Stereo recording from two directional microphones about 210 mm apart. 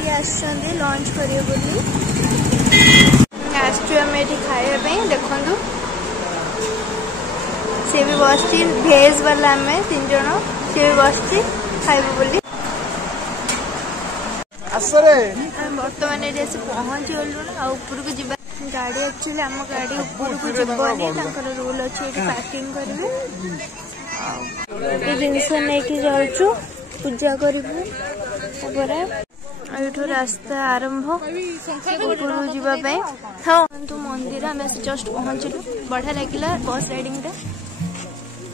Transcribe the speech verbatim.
आसछन्ती lunch करियो बोली आसछु हम एठी खाए पे देखंतु से भी बसची भेज वाला में तीन जण से भी बसची खाइबो बोली आसरे बर्तमान एठी से पहुंची गलु ना ऊपर को जिबा गाड़ी एक्चुअली हम गाड़ी ऊपर को जिबनी ताकर रूल अछि एठी पार्किंग करबे आ जिनस नै कि जाउछु पूजा करिबु ऊपर एठो रास्ता आरंभ ऊपर जीवा पे हाँ तो मंदिर आम जस्ट पहुँचलु बढ़िया लगिला बस राइडिंग टा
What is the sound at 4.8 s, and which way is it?
Speech, centre (ahead or behind).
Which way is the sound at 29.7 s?
5° right (ahead or behind).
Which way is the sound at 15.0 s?
20° right (ahead or behind).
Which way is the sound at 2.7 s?
50° right (ahead or behind).